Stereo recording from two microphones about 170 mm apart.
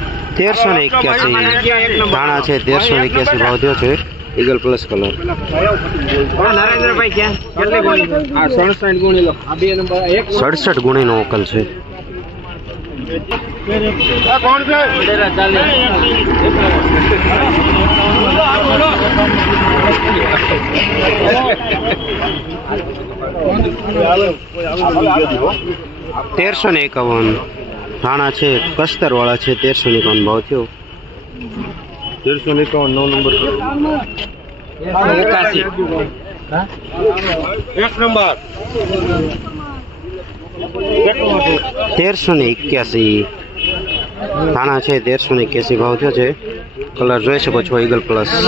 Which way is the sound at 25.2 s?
20° left (ahead or behind).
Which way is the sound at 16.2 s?
60° left (ahead or behind).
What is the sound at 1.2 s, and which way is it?
A man's voice, 20° left (ahead or behind).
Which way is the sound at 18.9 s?
25° left (ahead or behind).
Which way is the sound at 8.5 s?
60° left (ahead or behind).